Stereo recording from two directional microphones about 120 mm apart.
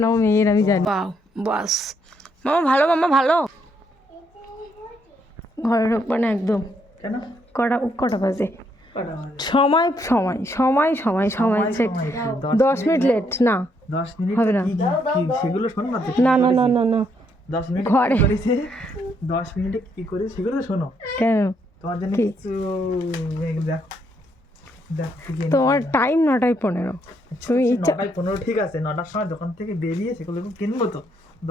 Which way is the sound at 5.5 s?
30° left (ahead or behind).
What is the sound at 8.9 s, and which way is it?
A woman's voice, 35° left (ahead or behind).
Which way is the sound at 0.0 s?
25° left (ahead or behind).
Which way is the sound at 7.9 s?
30° left (ahead or behind).